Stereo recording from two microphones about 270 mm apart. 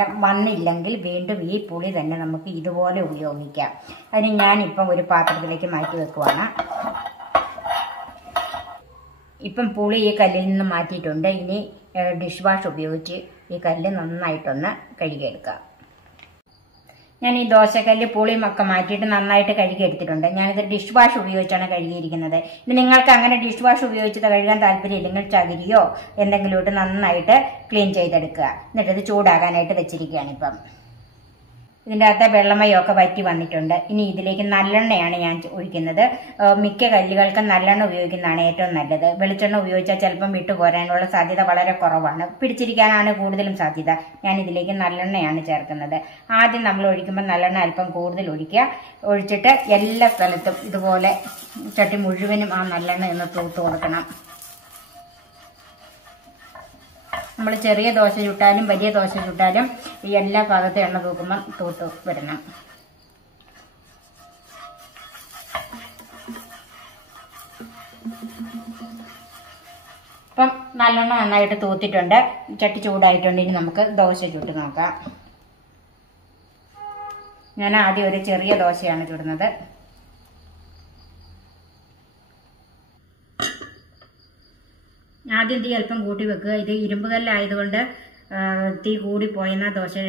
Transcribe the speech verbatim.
വന്നില്ലെങ്കിൽ വീണ്ടും ഈ പുളി തന്നെ നമുക്ക് ഇതുപോലെ ഉപയോഗിക്കാം. അതിന് ഞാനിപ്പം ഒരു പാത്രത്തിലേക്ക് മാറ്റി വെക്കുവാണ്. ഇപ്പം പുളി ഈ കല്ലിൽ നിന്ന് മാറ്റിയിട്ടുണ്ട്. ഇനി ഡിഷ് വാഷ് ഉപയോഗിച്ച് ഈ കല്ല് നന്നായിട്ടൊന്ന് കഴുകിയെടുക്കാം. ഞാൻ ഈ ദോശക്കല്ല് പുളിയുമൊക്കെ മാറ്റിയിട്ട് നന്നായിട്ട് കഴുകിയെടുത്തിട്ടുണ്ട്. ഞാനിത് ഡിഷ് വാഷ് ഉപയോഗിച്ചാണ് കഴുകിയിരിക്കുന്നത്. ഇനി നിങ്ങൾക്ക് അങ്ങനെ ഡിഷ് വാഷ് ഉപയോഗിച്ച് കഴുകാൻ താല്പര്യമില്ലെങ്കിൽ ചകിരിയോ എന്തെങ്കിലും ഇട്ട് നന്നായിട്ട് ക്ലീൻ ചെയ്തെടുക്കുക. എന്നിട്ട് ഇത് ചൂടാകാനായിട്ട് വെച്ചിരിക്കുകയാണ്. ഇപ്പം ഇതിൻ്റെ അകത്തെ വെള്ളമയൊക്കെ വറ്റി വന്നിട്ടുണ്ട്. ഇനി ഇതിലേക്ക് നല്ലെണ്ണയാണ് ഞാൻ ഒഴിക്കുന്നത്. മിക്ക കല്ലുകൾക്കും നല്ലെണ്ണ ഉപയോഗിക്കുന്നതാണ് ഏറ്റവും നല്ലത്. വെളിച്ചെണ്ണ ഉപയോഗിച്ചാൽ ചിലപ്പം വിട്ടുപോരാനുള്ള സാധ്യത വളരെ കുറവാണ്. പിടിച്ചിരിക്കാനാണ് കൂടുതലും സാധ്യത. ഞാൻ ഇതിലേക്ക് നല്ലെണ്ണയാണ് ചേർക്കുന്നത്. ആദ്യം നമ്മൾ ഒഴിക്കുമ്പോൾ നല്ലെണ്ണ അല്പം കൂടുതൽ ഒഴിക്കുക. ഒഴിച്ചിട്ട് എല്ലാ സ്ഥലത്തും ഇതുപോലെ ചട്ടി മുഴുവനും ആ നല്ലെണ്ണ ഒന്ന് തൂത്ത് കൊടുക്കണം. നമ്മൾ ചെറിയ ദോശ ചുട്ടാലും വലിയ ദോശ ചുട്ടാലും ഈ എല്ലാ ഭാഗത്തും എണ്ണ തൂക്കുമ്പോൾ തൂത്ത് വരണം. അപ്പം നല്ലെണ്ണ നന്നായിട്ട് തൂത്തിട്ടുണ്ട്. ചട്ടി ചൂടായിട്ടുണ്ട്. ഇനി നമുക്ക് ദോശ ചുട്ട് നോക്കാം. ഞാൻ ആദ്യം ഒരു ചെറിയ ദോശയാണ് ചുടുന്നത്. ആദ്യം തീ അല്പം കൂട്ടി വെക്കുക. ഇത് ഇരുമ്പ് കല്ലായതുകൊണ്ട് തീ കൂടിപ്പോയെന്നാൽ ദോശ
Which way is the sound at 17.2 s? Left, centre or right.
Centre.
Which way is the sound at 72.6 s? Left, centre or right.
Centre.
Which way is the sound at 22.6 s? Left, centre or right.
Centre.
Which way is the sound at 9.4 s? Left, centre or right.
Centre.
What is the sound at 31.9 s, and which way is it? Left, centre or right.
A woman's voice, centre.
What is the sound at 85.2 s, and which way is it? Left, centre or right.
A woman's voice, centre.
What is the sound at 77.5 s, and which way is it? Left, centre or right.
A woman's voice, centre.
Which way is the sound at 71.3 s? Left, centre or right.
Centre.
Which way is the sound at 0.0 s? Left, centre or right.
Centre.